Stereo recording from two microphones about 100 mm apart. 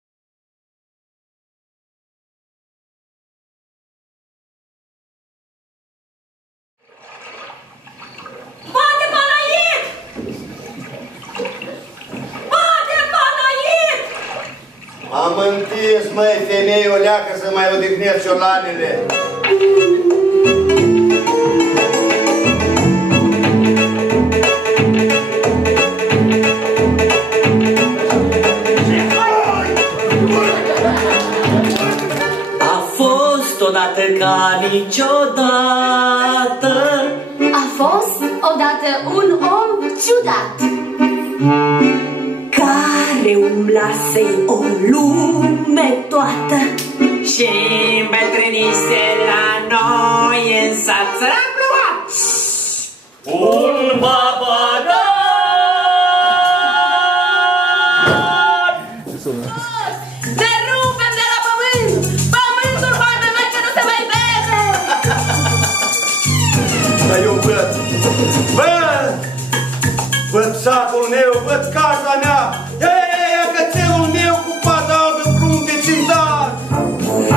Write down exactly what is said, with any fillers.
Am întins, măi, femei, o leacă să mai odihnesc ciolanele. A fost odată ca niciodată. A fost odată un om ciudat care umblase o lume toată și îmbătrânise la noi în sat. Sărac plua! Un papagal! Ne rupem de la pământ! Pământul mai pe mai ce nu se mai vede! Dar eu văd! Văd! Văd satul meu, văd casa mea!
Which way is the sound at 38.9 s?
15° left (ahead or behind).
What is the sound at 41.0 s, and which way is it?
Music, 15° left (ahead or behind).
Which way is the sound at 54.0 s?
Centre (ahead or behind).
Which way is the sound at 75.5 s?
15° left (ahead or behind).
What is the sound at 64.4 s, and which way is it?
Music, 15° left (ahead or behind).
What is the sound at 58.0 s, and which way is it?
Music, centre (ahead or behind).